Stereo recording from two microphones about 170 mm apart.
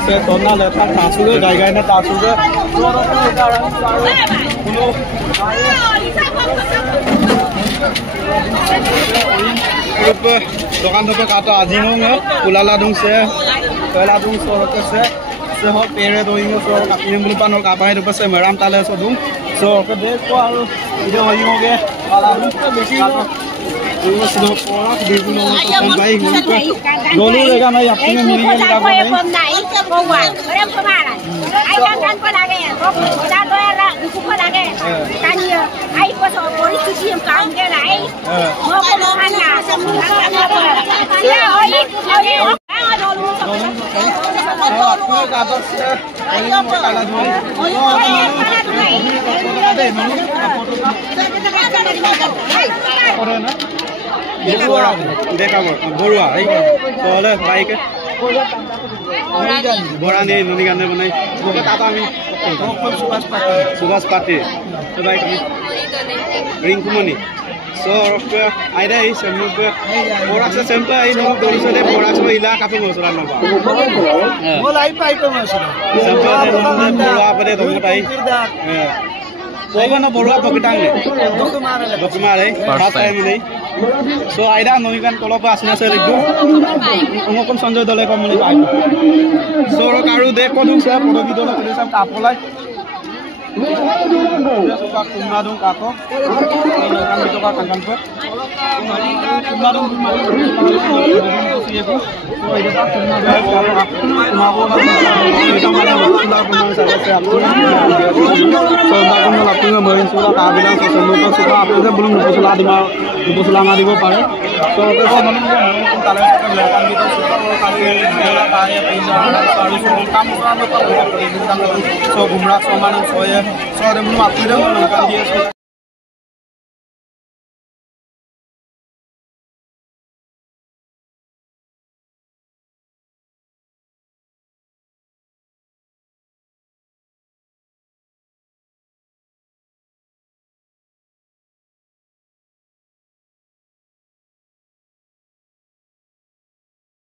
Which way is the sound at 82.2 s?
60° right (ahead or behind).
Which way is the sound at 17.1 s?
70° right (ahead or behind).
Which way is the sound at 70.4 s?
90° right.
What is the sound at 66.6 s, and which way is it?
Speech, 75° right (ahead or behind).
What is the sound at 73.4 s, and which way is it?
Speech, 15° left (ahead or behind).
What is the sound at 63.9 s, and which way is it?
Speech, 60° right (ahead or behind).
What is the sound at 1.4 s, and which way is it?
Speech, 45° left (ahead or behind).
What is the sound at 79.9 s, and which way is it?
Speech, 60° right (ahead or behind).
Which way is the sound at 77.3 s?
60° right (ahead or behind).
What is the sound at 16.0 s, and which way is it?
Speech, 45° right (ahead or behind).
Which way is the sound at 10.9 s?
60° right (ahead or behind).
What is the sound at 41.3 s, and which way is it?
Speech, 5° right (ahead or behind).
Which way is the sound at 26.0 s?
50° left (ahead or behind).